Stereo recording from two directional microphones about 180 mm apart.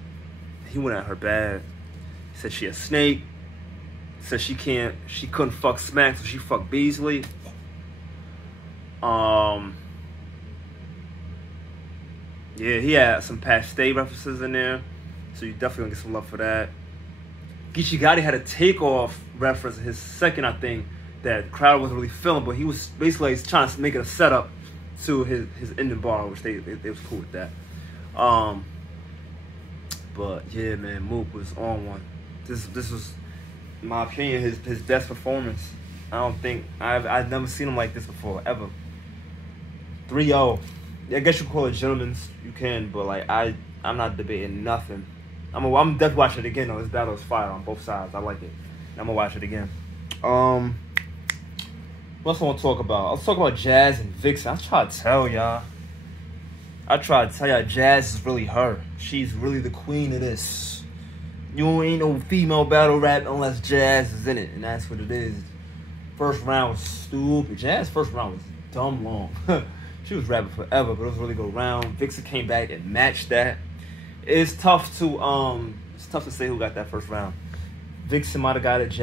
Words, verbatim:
He went at her bad. He said she a snake. Said she can't, she couldn't fuck Smack, so she fucked Beasley. Um, yeah, he had some Pat Stay references in there, so you definitely gonna get some love for that. Geechee Gotti had a Takeoff reference in his second, I think, that the crowd wasn't really feeling, but he was basically trying to make it a setup to his, his ending bar, which they, they, they was cool with that. Um, but yeah, man, Mook was on one. This this was, in my opinion, his his best performance. I don't think I've I've never seen him like this before, ever. three oh. I guess you call it gentlemen's. You can, but like I I'm not debating nothing. I'm a, I'm definitely watching it again though. This battle is fire on both sides. I like it. I'm gonna watch it again. Um, what else I want to talk about? Let's talk about Jazz and Vixen. I try to tell y'all. I try to tell y'all, Jazz is really her. She's really the queen of this. You ain't no female battle rap unless Jazz is in it, and that's what it is. First round was stupid. Jazz first round was dumb long. She was rapping forever, but it was a really good round. Vixen came back and matched that. It's tough to um, it's tough to say who got that first round. Vixen might have got it.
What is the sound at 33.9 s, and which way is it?
Speech, 10° right (ahead or behind).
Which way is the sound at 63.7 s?
10° left (ahead or behind).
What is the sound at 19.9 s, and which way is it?
Speech, 5° left (ahead or behind).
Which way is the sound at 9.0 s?
5° left (ahead or behind).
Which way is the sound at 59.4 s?
15° left (ahead or behind).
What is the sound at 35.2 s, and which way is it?
Speech, 15° left (ahead or behind).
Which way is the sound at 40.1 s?
20° left (ahead or behind).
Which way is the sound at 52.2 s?
25° left (ahead or behind).